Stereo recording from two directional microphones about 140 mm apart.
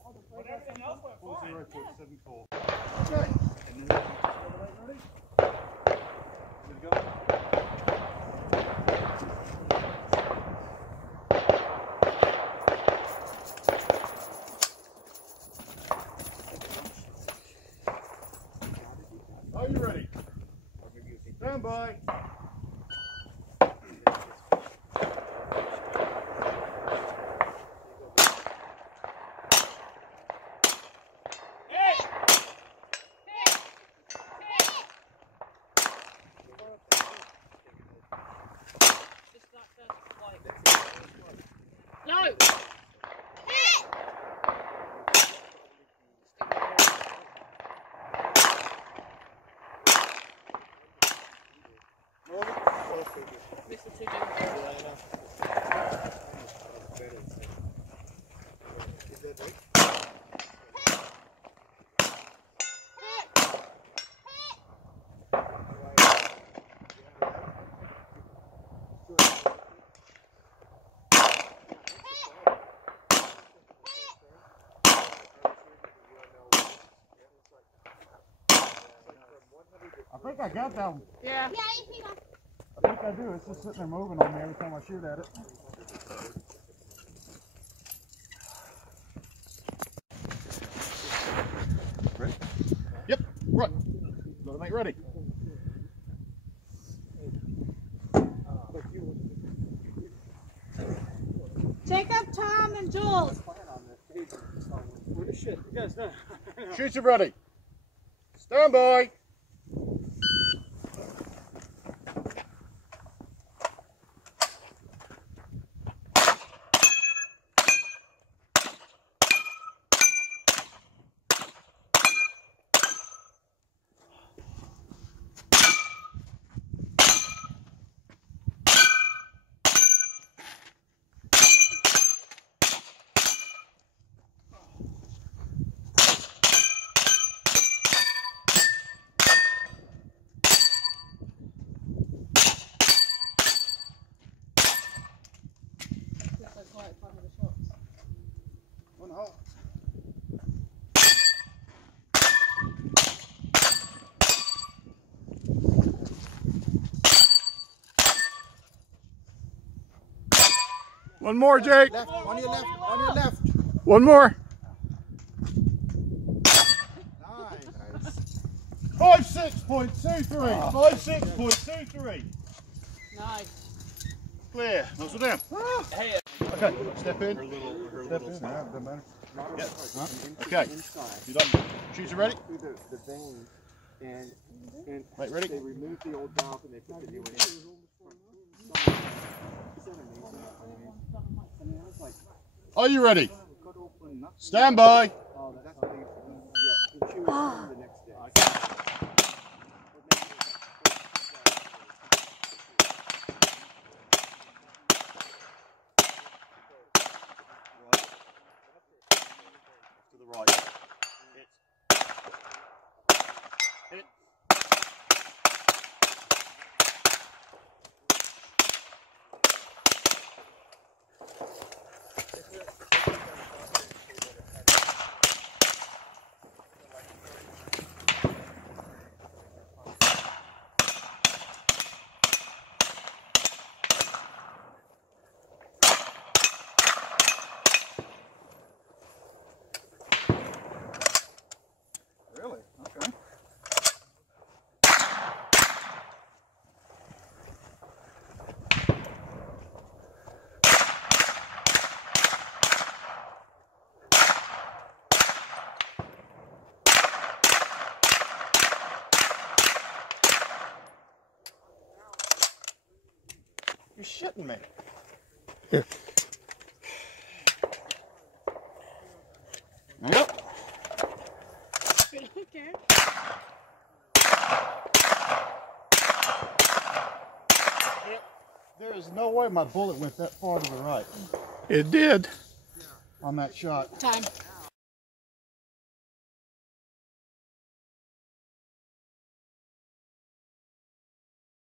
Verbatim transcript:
four zero point seven four. Okay. And then ready? Is it going? Are you ready? Stand by. No! Hit! Mister two Is that right? I think I got that one. Yeah. Yeah, you got it. I think I do. It's just sitting there moving on me every time I shoot at it. Ready? Yep. Run. Go to make ready. Take up Tom and Jules. What the shit? You guys know. Shoot your ready. Stand by. One hole. One more, Jake. Left, on your left, on your left. One more. Nice. Five six point two three. Oh. Five six point two three. Nice. Clear. Muscle down. Ah. Hey. Okay. Step in. Her little, her Step little in. No, doesn't matter. Yep. Huh? Okay. You done? Shoes are ready? Through the, the vein and and Wait, ready? They removed the old valve and they put the new one in. Are you ready? Stand by. Oh, that's the thing. Yeah, the next day. To the right. Hit. Hit. You're shitting me. Here. Yep. Okay. There is no way my bullet went that far to the right. It did. On that shot. Time.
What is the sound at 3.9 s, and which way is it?
Speech, 50° right (ahead or behind).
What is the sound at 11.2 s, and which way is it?
Fireworks, 50° right (ahead or behind).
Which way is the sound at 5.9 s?
50° right (ahead or behind).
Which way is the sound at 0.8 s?
50° right (ahead or behind).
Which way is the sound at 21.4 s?
25° left (ahead or behind).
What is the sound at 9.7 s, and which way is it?
Fireworks, 55° right (ahead or behind).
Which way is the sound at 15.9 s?
25° right (ahead or behind).